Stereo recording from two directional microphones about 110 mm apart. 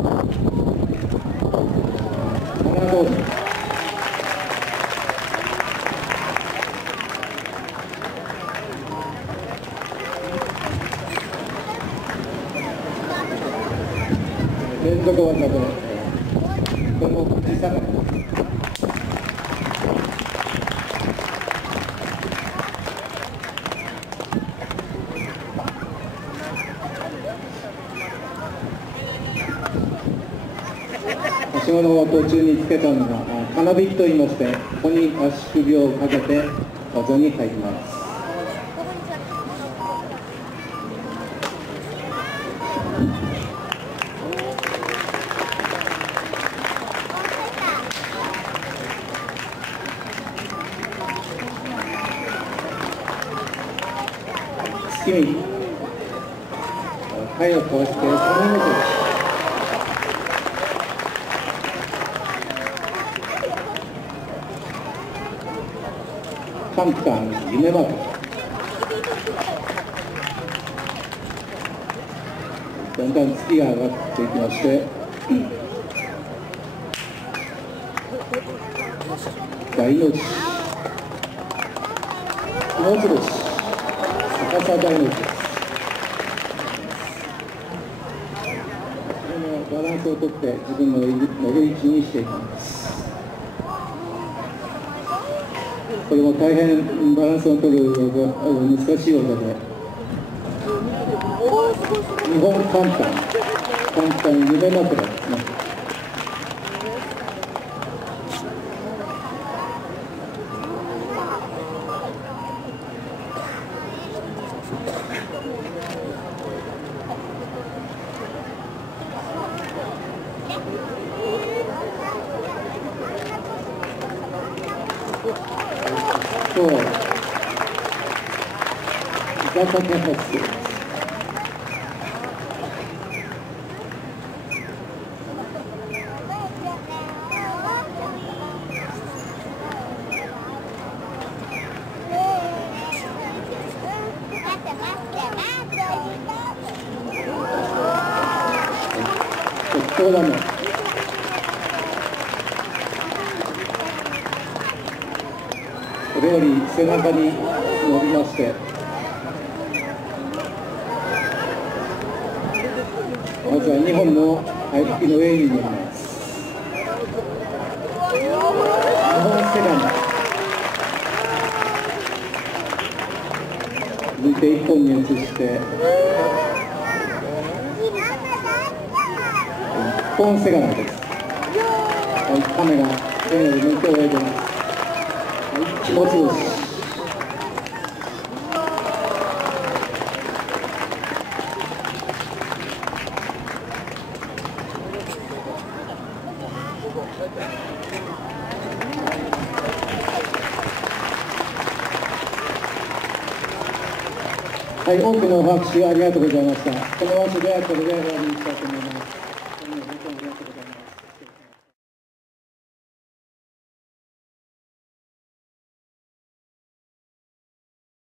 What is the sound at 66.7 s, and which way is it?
Speech, centre (ahead or behind).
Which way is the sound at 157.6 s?
50° right (ahead or behind).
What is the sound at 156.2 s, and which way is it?
Speech, centre (ahead or behind).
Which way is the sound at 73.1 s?
Centre (ahead or behind).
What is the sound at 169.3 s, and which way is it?
Run, 10° right (ahead or behind).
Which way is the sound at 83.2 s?
50° right (ahead or behind).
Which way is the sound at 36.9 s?
Centre (ahead or behind).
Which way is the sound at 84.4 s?
10° left (ahead or behind).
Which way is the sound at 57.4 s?
5° left (ahead or behind).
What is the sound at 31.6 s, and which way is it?
Speech, centre (ahead or behind).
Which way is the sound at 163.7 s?
Centre (ahead or behind).